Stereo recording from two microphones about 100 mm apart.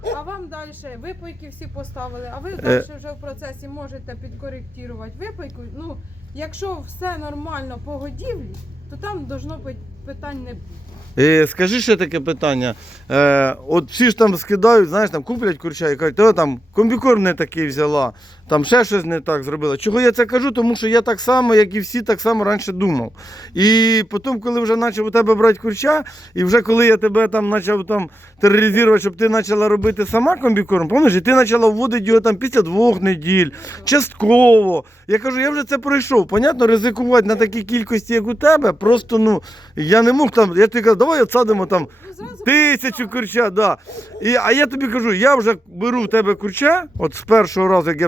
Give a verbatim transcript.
А вам далі випойки всі поставили, а ви далі вже в процесі можете підкоректувати випойку. Ну, якщо все нормально по годівлі, то там должно бути питань не буде. Скажи ще таке питання. Е, от всі ж там скидають, знаєш, там куплять курча і кажуть, то там комбікорм не такий взяла, там ще щось не так зробила. Чого я це кажу? Тому що я так само, як і всі, так само раніше думав. І потім, коли вже почав у тебе брати курча, і вже коли я тебе там почав там тероризувати, щоб ти почала робити сама комбікорм, пам'ятаєш, і ти почала вводити його там після двох неділь, частково. Я кажу, я вже це пройшов. Понятно, ризикувати на такій кількості, як у тебе, просто, ну, я не мог там, я тобі кажу, давай отсадимо там тисячу курча, да. І, а я тобі кажу, я вже беру в тебе курча, от з першого разу, як я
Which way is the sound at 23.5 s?
45° left (ahead or behind).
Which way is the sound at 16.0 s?
30° left (ahead or behind).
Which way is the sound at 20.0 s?
35° left (ahead or behind).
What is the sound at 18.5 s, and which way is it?
Speech, 50° left (ahead or behind).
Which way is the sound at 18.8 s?
25° left (ahead or behind).